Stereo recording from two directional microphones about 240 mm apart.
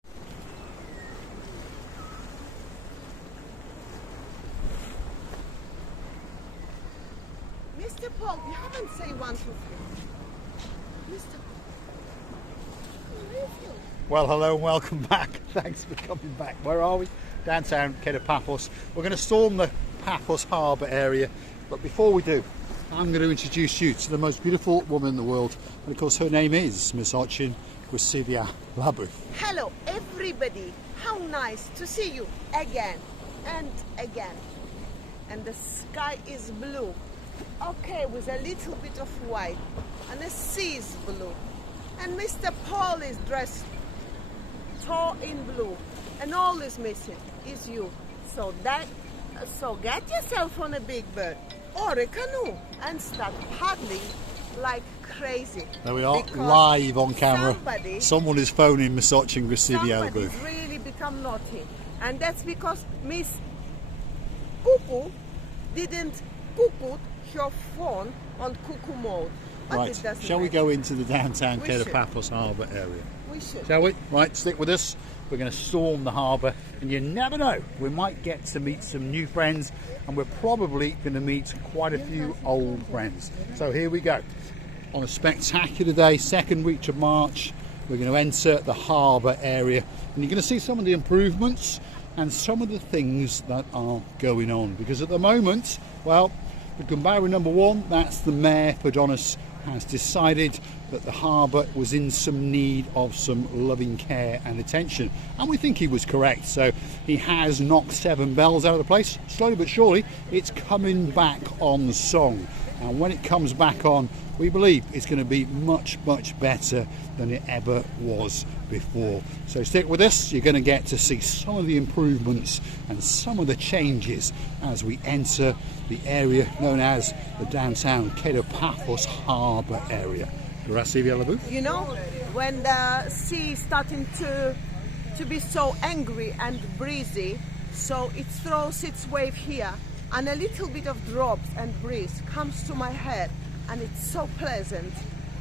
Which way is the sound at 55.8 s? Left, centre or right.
Right.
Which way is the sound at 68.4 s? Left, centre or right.
Centre.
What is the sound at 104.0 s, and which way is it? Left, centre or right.
Speech, right.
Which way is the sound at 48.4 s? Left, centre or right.
Centre.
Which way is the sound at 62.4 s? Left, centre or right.
Centre.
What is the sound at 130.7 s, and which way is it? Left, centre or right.
Speech, right.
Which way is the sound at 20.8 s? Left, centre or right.
Centre.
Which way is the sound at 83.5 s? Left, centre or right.
Centre.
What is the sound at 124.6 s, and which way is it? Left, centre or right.
Speech, right.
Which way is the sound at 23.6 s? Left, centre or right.
Right.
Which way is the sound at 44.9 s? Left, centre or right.
Centre.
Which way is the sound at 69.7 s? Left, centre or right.
Right.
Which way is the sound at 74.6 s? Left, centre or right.
Centre.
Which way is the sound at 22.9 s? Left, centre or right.
Right.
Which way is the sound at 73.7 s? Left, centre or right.
Right.